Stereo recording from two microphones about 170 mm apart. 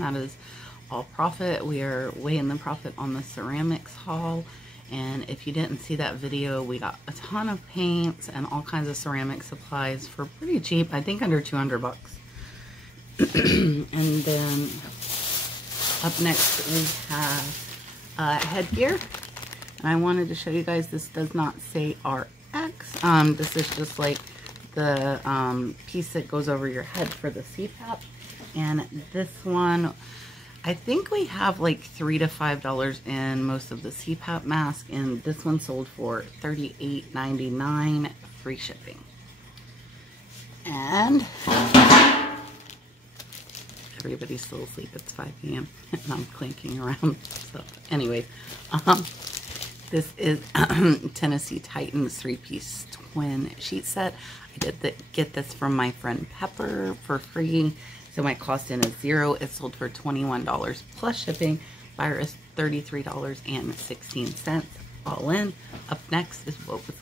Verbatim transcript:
That is all profit. We are weighing the profit on the ceramics haul. And if you didn't see that video, we got a ton of paints and all kinds of ceramic supplies for pretty cheap. I think under two hundred bucks. And then up next we have uh, headgear. And I wanted to show you guys, this does not say R X. Um, this is just like the um, piece that goes over your head for the C PAP. And this one, I think we have like three to five dollars in most of the C PAP mask, and this one sold for thirty-eight ninety-nine, free shipping. And everybody's still asleep. It's five P M and I'm clinking around stuff. Anyway, um, this is Tennessee Titans three-piece twin sheet set. I did the, get this from my friend Pepper for free. So my cost in is zero. It sold for twenty-one dollars plus shipping. Buyer is thirty-three dollars and sixteen cents all in. Up next is what was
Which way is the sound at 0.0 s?
5° left (ahead or behind).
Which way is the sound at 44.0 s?
20° left (ahead or behind).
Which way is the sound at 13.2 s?
20° left (ahead or behind).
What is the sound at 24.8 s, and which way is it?
Speech, 5° right (ahead or behind).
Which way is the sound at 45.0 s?
5° left (ahead or behind).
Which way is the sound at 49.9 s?
Centre (ahead or behind).